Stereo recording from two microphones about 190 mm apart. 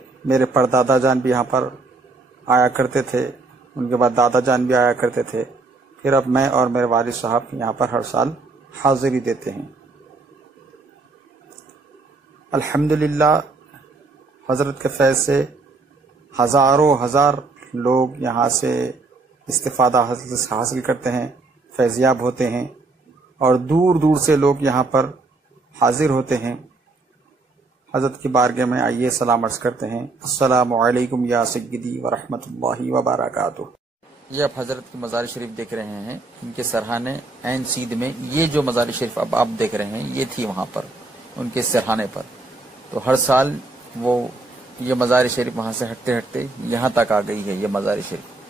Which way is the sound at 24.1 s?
15° right (ahead or behind).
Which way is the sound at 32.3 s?
15° right (ahead or behind).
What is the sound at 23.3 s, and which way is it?
Speech, 15° right (ahead or behind).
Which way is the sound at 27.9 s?
15° right (ahead or behind).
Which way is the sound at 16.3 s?
15° right (ahead or behind).